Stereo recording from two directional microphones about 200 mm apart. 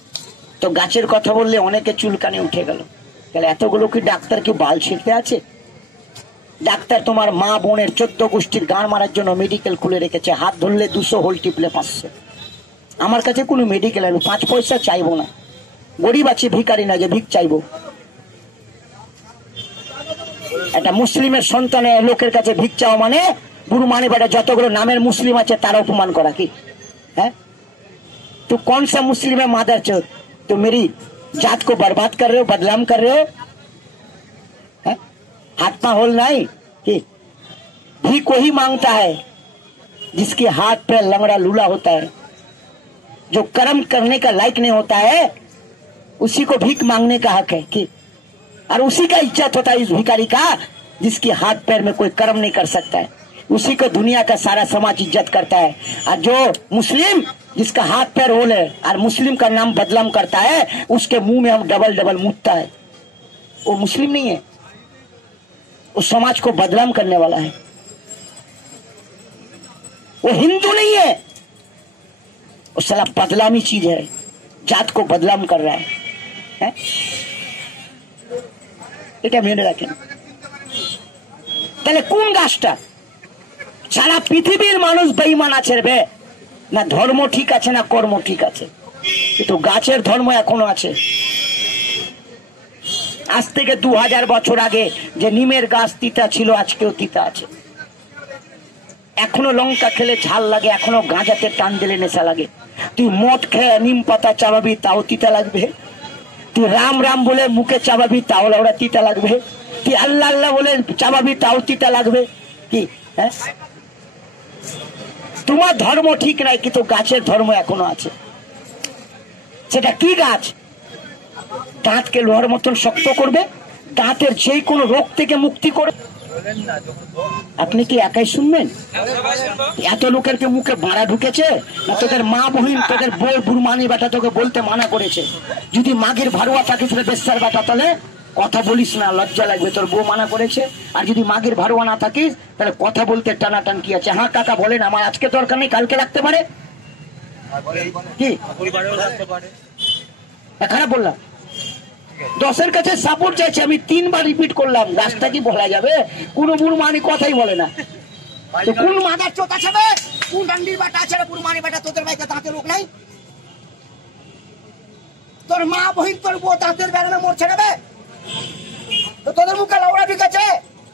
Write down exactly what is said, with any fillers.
তো গাছের কথা বললে অনেকে চুলকানি উঠে গেল, তাহলে এতগুলো কি ডাক্তার কি বাল ছিঁড়তে আছে? ডাক্তার তোমার মা বোনের চোদ্দ গোষ্ঠীর গান মারার জন্য মেডিকেল খুলে রেখেছে, হাত ধরলে দুশো, হোল টিপলে পাঁচশো। আমার কাছে কোনো মেডিকেল আমি পাঁচ পয়সা চাইবো না, গরিব আছে, ভিখারি না যে ভিক চাইবো। একটা মুসলিমের সন্তানের লোকের কাছে ভিক চাওয়া মানে গুরু মানে বেটা যতগুলো নামের মুসলিম আছে তার অপমান করা কি? হ্যাঁ, तो कौन सा मुस्लिम है मादर चौथ? तो मेरी जात को बर्बाद कर रहे हो, बदनाम कर रहे हो। है? हाथ पा होल नहीं कि भीख वही मांगता है जिसके हाथ पे लंगड़ा लूला होता है, जो कर्म करने का लायक नहीं होता है उसी को भीख मांगने का हक है कि, और उसी का इज्जत होता है इस भिखारी का जिसके हाथ पैर में कोई कर्म नहीं कर सकता है, उसी को दुनिया का सारा समाज इज्जत करता है। और जो मुस्लिम जिसका हाथ पैर होल है और मुस्लिम का नाम बदनाम करता है उसके मुंह में हम डबल डबल मुतता है, वो मुस्लिम नहीं है, वो समाज को बदनाम करने वाला है, वो हिंदू नहीं है, वो साला बदनामी चीज है, जात को बदनाम कर रहा है, है? এটা মনে রাখেন। তাহলে কোন গাছটা? সারা পৃথিবীর মানুষ বেঈমান আছে রে, না ধর্ম ঠিক আছে না কর্ম ঠিক আছে, কিন্তু গাছের ধর্ম এখনো আছে। আজ থেকে দু হাজার বছর আগে যে নিমের গাছ তিতা ছিল আজকেও তিতা আছে, এখনো লঙ্কা খেলে ঝাল লাগে, এখনো গাঁজাতে টান দিলে নেশা লাগে। তুই মদ খেয়ে নিম পাতা চাবাবি তাও তিতা লাগবে, তুই রাম রাম বলে মুখে চাবাবি তাও ওরা তিতা লাগবে, তুই আল্লাহ আল্লাহ বলে চাবাবি তাও তিতা লাগবে কি? হ্যাঁ, তোমার ধর্ম ঠিক নাই কিন্তু গাছের ধর্ম এখনো আছে। সেটা কি গাছ? দাঁতকে লোহার মতন শক্ত করবে, দাঁতের যে কোনো রোগ থেকে মুক্তি করবে। আপনি কি একাই শুনবেন? এত লোকের কে মুখে বাড়া ঢুকেছে না তোদের মা বহিন তোদের বউ বুড়মানি বেটা তোকে বলতে মানা করেছে? যদি মাগের ভাড়ুয়া থাকে সেটা বেশ্যার বেটা তাহলে কথা বলিস না, লজ্জা লাগবে, তোর বউ মানা করেছে। আর যদি মাগের ভাড়ুয়া না থাকিস তাহলে কথা বলতে টানাটান কি আছে? হ্যাঁ কাকা বলেন, আমার আজকে দরকার নেই কালকে রাখতে পারে কি? খারাপ বললাম, দশের কাছে সাপোর্ট চাইছে, আমি তিনবার রিপিট করলাম, রাস্তা কি বলা যাবে? কোন বুড়মানি কথাই বলে না। তো কোন মাদার চোত আছে বে? কোন ডান্ডির বাটা আছে রে বুড়মানি বাটা? তোদের ভাইকে দাঁতে লোক নাই? তোর মা বহিন তোর বউ দাঁতের বেড়ানো মরছে না বে? তো তোদের মুখে লাউড়া ঠিক আছে?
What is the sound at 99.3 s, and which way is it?
A man's voice, 45° left (ahead or behind).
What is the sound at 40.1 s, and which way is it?
Speech, 45° left (ahead or behind).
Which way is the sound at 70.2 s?
45° left (ahead or behind).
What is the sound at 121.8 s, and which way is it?
A man's voice, 45° left (ahead or behind).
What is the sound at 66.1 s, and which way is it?
Speech, 45° left (ahead or behind).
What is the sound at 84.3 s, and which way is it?
Speech, 50° left (ahead or behind).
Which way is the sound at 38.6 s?
45° left (ahead or behind).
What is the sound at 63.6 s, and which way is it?
Speech, 45° left (ahead or behind).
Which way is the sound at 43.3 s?
45° left (ahead or behind).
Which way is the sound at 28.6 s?
50° left (ahead or behind).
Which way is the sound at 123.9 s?
45° left (ahead or behind).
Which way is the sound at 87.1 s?
45° left (ahead or behind).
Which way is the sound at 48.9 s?
50° left (ahead or behind).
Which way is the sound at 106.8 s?
45° left (ahead or behind).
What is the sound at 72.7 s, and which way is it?
Speech, 50° left (ahead or behind).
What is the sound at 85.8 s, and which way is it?
A man's voice, 45° left (ahead or behind).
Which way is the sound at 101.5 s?
45° left (ahead or behind).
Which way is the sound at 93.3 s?
50° left (ahead or behind).